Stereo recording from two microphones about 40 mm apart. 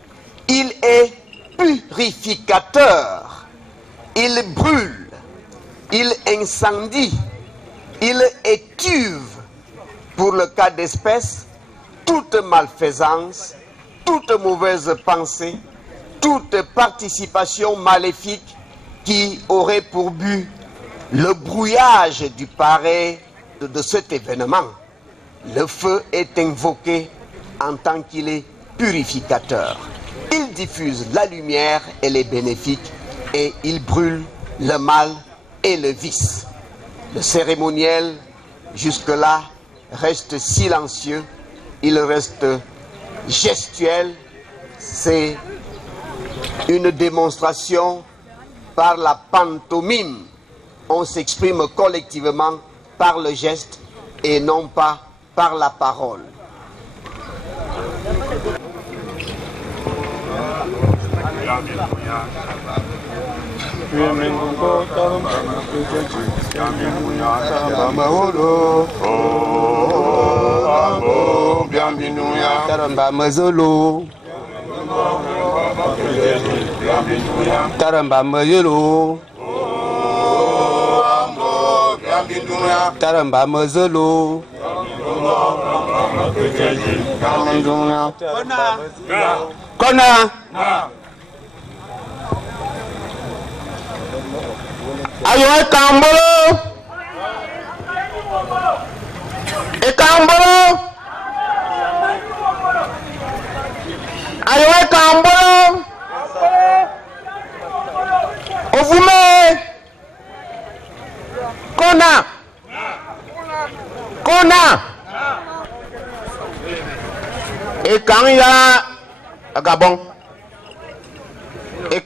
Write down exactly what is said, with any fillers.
Il est purificateur. Il brûle. Il incendie. Il étuve, pour le cas d'espèce, toute malfaisance, toute mauvaise pensée, toute participation maléfique qui aurait pour but le brouillage du pareil de, de cet événement. Le feu est invoqué en tant qu'il est purificateur. Il diffuse la lumière et les bénéfiques et il brûle le mal et le vice. Le cérémoniel, jusque-là, reste silencieux, il reste gestuel. C'est une démonstration par la pantomime. On s'exprime collectivement par le geste et non pas par la parole. Taramba mazolo, taramba mazolo, kona. Ayo ekambolo, ekambolo, ayo ekambolo, ovume, kona, kona, ekanya, agabon,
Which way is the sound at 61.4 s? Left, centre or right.
Centre.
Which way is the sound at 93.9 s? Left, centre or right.
Centre.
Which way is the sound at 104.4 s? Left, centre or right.
Centre.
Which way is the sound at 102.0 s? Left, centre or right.
Centre.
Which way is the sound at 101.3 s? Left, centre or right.
Centre.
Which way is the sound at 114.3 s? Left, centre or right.
Centre.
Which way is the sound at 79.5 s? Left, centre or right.
Centre.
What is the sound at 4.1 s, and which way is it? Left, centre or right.
A man's voice, centre.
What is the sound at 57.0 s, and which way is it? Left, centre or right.
Vehicle, centre.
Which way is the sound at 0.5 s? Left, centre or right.
Centre.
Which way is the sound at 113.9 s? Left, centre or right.
Centre.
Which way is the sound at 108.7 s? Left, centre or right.
Centre.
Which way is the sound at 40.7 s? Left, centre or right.
Centre.